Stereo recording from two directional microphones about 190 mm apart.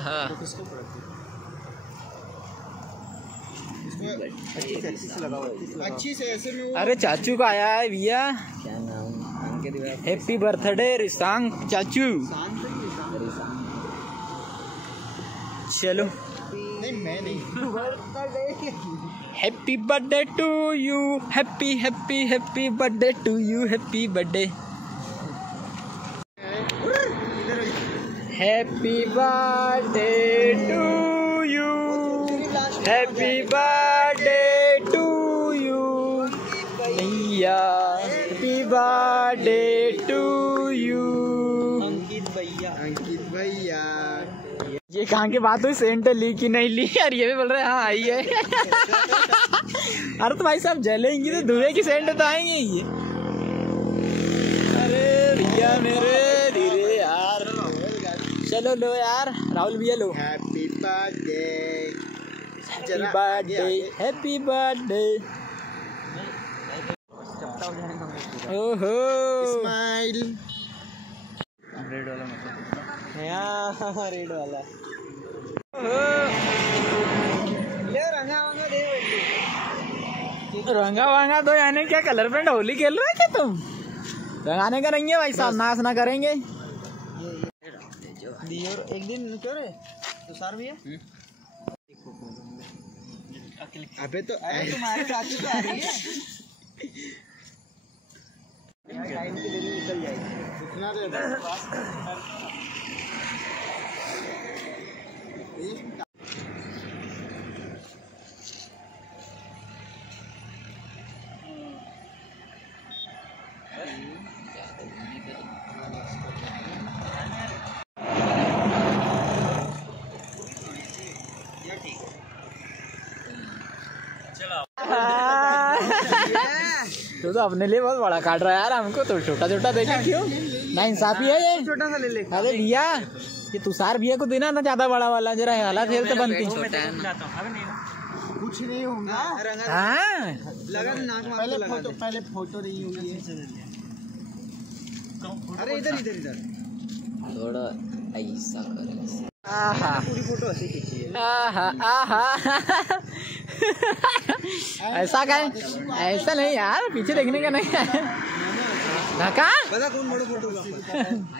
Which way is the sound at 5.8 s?
65° left (ahead or behind).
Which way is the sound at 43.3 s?
90° left.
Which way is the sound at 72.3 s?
75° left (ahead or behind).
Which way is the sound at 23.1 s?
20° left (ahead or behind).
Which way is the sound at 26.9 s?
70° left (ahead or behind).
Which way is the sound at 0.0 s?
Centre (ahead or behind).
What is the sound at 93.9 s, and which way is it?
Speech, 70° left (ahead or behind).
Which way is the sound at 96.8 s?
70° left (ahead or behind).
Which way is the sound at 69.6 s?
90° left.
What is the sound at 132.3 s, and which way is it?
A man's voice, 20° left (ahead or behind).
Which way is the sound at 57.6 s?
90° left.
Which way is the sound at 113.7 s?
60° left (ahead or behind).